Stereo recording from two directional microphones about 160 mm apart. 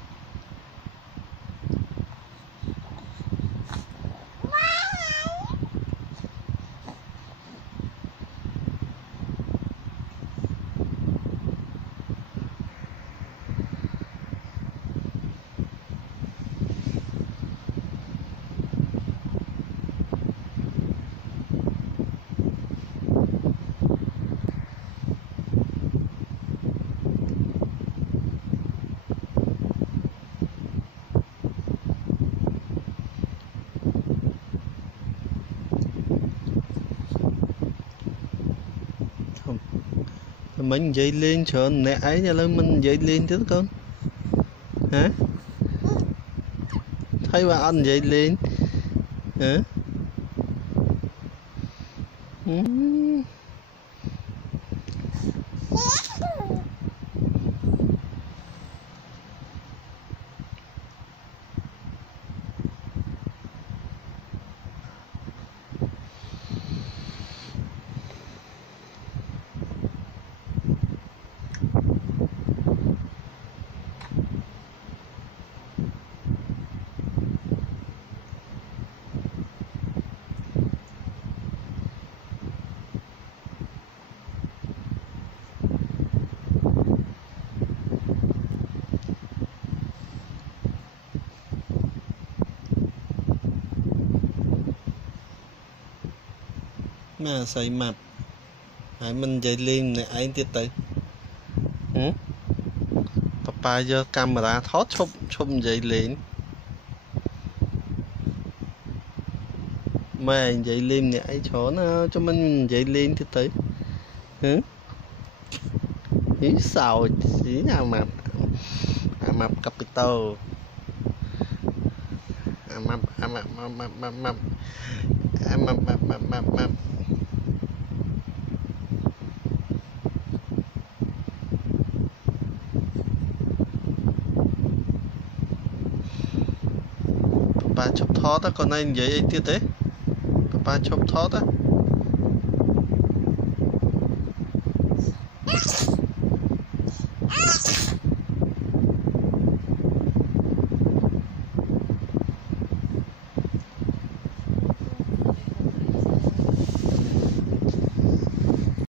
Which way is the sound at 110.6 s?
30° left (ahead or behind).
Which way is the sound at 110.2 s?
10° left (ahead or behind).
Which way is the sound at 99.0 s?
45° right (ahead or behind).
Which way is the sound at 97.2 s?
45° right (ahead or behind).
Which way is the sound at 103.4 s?
5° right (ahead or behind).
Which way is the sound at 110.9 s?
50° left (ahead or behind).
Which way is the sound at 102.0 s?
15° right (ahead or behind).